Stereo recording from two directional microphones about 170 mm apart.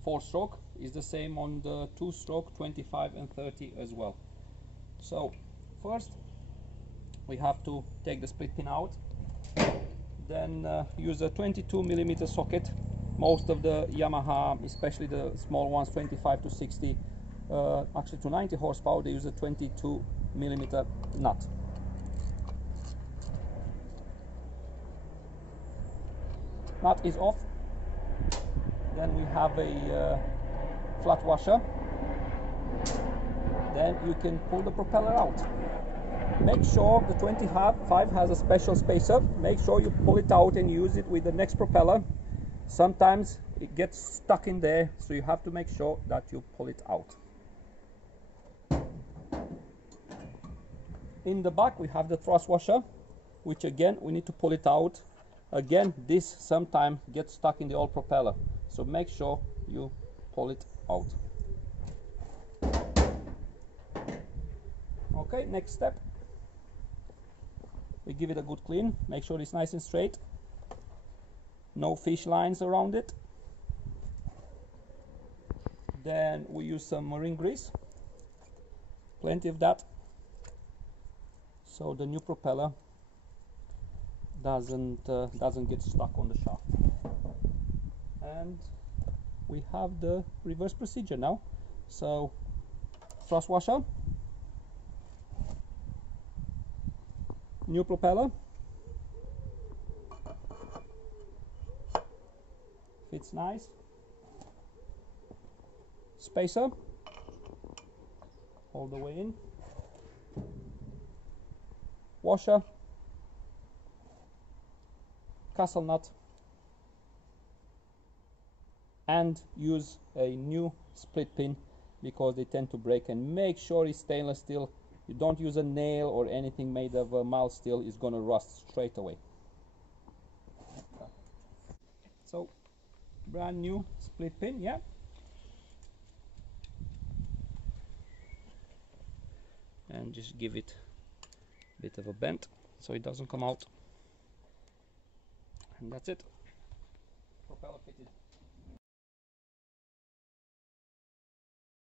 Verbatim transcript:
four stroke is the same on the two stroke twenty-five and thirty as well. So first we have to take the split pin out, then uh, use a twenty-two millimeter socket. Most of the Yamaha, especially the small ones, twenty-five to sixty, uh, actually to ninety horsepower, they use a twenty-two millimeter nut. Nut is off. Then we have a uh, flat washer. Then you can pull the propeller out. Make sure the twenty-five has a special spacer. Make sure you pull it out and use it with the next propeller. Sometimes it gets stuck in there, so you have to make sure that you pull it out. In the back we have the thrust washer, which again we need to pull it out. Again, this sometimes gets stuck in the old propeller, so make sure you pull it out. Okay, next step, we give it a good clean. Make sure it's nice and straight, no fish lines around it. Then we use some marine grease, plenty of that, so the new propeller doesn't uh, doesn't get stuck on the shaft. And we have the reverse procedure now. So thrust washer, new propeller, fits nice, spacer all the way in, washer, castle nut, and use a new split pin because they tend to break. And make sure it's stainless steel. You don't use a nail or anything made of uh, mild steel, it's going to rust straight away. So brand new split pin, yeah. And just give it a bit of a bend so it doesn't come out. And that's it. Propeller fitted.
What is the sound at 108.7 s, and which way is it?
Speech, 20° right (ahead or behind).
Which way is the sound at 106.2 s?
25° right (ahead or behind).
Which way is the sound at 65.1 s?
25° right (ahead or behind).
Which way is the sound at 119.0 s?
25° right (ahead or behind).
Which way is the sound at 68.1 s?
25° right (ahead or behind).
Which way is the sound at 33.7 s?
20° right (ahead or behind).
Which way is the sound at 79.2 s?
40° right (ahead or behind).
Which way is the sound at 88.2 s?
15° right (ahead or behind).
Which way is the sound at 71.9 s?
35° right (ahead or behind).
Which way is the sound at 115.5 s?
20° right (ahead or behind).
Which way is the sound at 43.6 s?
20° right (ahead or behind).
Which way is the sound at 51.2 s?
25° right (ahead or behind).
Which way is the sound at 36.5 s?
20° right (ahead or behind).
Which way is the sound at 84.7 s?
30° right (ahead or behind).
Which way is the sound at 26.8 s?
25° right (ahead or behind).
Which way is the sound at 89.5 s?
30° right (ahead or behind).